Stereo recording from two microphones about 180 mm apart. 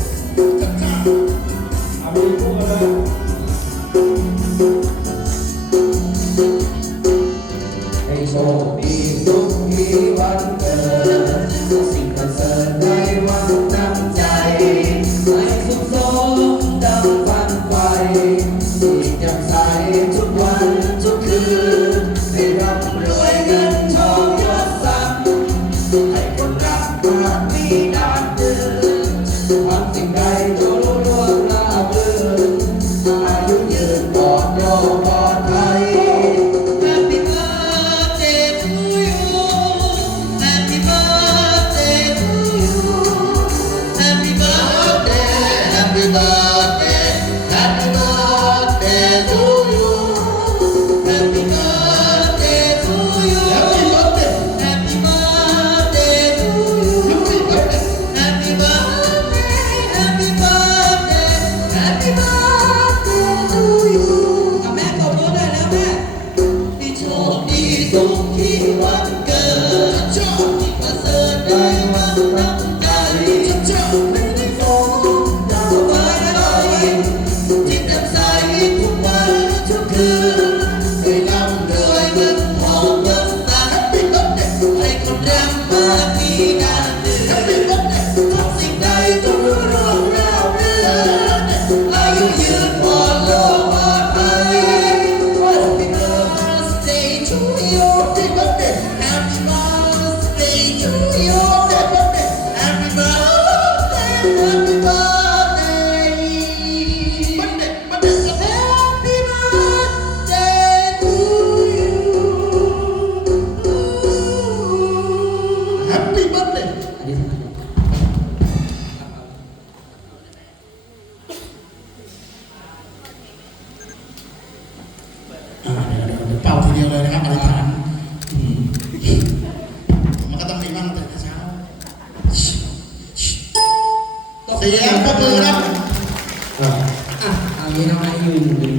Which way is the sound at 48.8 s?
60° left (ahead or behind).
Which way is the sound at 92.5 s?
55° left (ahead or behind).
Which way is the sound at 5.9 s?
55° left (ahead or behind).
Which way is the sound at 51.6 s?
60° left (ahead or behind).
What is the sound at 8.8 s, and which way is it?
Music, 60° left (ahead or behind).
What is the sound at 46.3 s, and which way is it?
Music, 60° left (ahead or behind).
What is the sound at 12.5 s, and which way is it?
Music, 55° left (ahead or behind).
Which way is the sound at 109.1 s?
60° left (ahead or behind).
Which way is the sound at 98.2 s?
55° left (ahead or behind).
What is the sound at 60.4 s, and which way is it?
Music, 60° left (ahead or behind).